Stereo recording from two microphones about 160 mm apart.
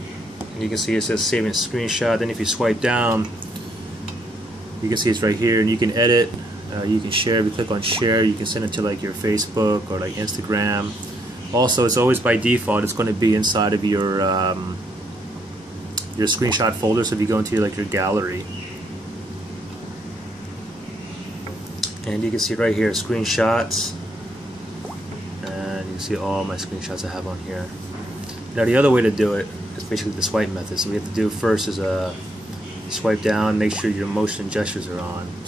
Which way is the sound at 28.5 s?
5° right (ahead or behind).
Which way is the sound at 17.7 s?
20° right (ahead or behind).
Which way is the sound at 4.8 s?
25° right (ahead or behind).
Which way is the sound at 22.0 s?
Centre (ahead or behind).